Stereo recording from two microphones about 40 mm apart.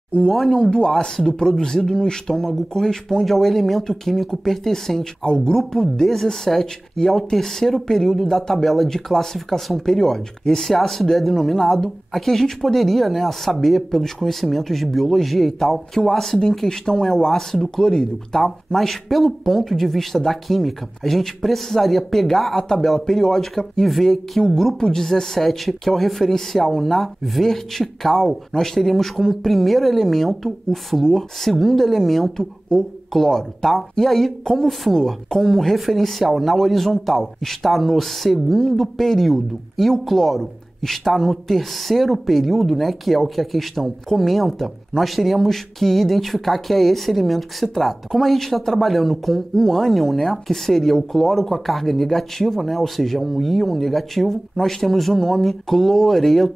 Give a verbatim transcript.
O ânion do ácido produzido no estômago corresponde ao elemento químico pertencente ao grupo dezessete e ao terceiro período da tabela de classificação periódica. Esse ácido é denominado, aqui a gente poderia né, saber pelos conhecimentos de biologia e tal, que o ácido em questão é o ácido clorídrico, tá? Mas pelo ponto de vista da química, a gente precisaria pegar a tabela periódica e ver que o grupo dezessete, que é o referencial na vertical, nós teríamos como primeiro elemento elemento o flúor, segundo elemento o cloro, tá? E aí, como o flúor, como referencial na horizontal, está no segundo período e o cloro está no terceiro período, né, que é o que a questão comenta, nós teríamos que identificar que é esse elemento que se trata. Como a gente está trabalhando com o ânion, né, que seria o cloro com a carga negativa, né, ou seja, um íon negativo, nós temos o nome cloreto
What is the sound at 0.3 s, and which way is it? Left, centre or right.
Speech, centre.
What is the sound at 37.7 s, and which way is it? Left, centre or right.
Speech, centre.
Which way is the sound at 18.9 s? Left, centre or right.
Centre.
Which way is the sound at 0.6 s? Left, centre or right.
Left.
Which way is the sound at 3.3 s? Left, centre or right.
Centre.